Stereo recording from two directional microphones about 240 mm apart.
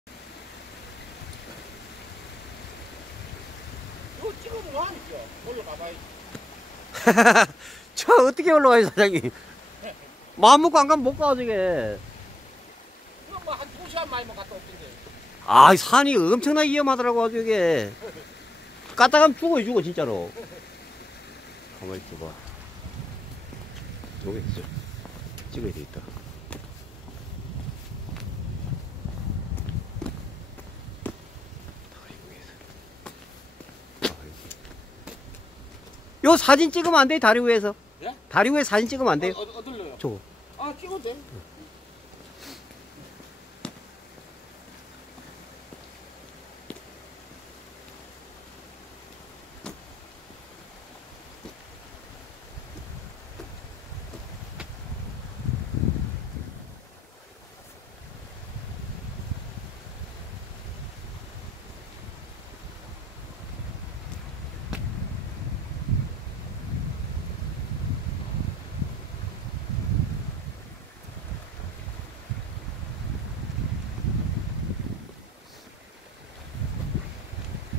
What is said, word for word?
이거 찍어보고 하니까 올라가봐야지. 저 어떻게 올라가요, 사장님? 마음 먹고 안 가면 못 가, 저게. 그럼 뭐 한 두 시간 많이만 갔다 올텐데. 아, 산이 엄청나게 위험하더라고, 아주 이게. 갔다 가면 죽어요, 죽어, 진짜로. 가만히 있어봐. 여기 있어. 찍어야 되겠다. 요 사진 찍으면 안 돼요, 다리 위에서? 예? 다리 위에 사진 찍으면 안 돼요? 어, 어, 어떨래요? 저거. 아, 찍어도 돼.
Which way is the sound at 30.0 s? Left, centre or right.
Centre.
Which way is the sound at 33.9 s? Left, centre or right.
Centre.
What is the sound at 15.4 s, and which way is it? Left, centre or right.
Speech, centre.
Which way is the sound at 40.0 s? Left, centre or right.
Centre.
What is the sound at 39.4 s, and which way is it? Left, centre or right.
Speech, left.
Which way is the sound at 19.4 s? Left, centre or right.
Centre.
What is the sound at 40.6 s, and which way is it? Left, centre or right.
Speech, left.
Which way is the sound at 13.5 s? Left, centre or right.
Right.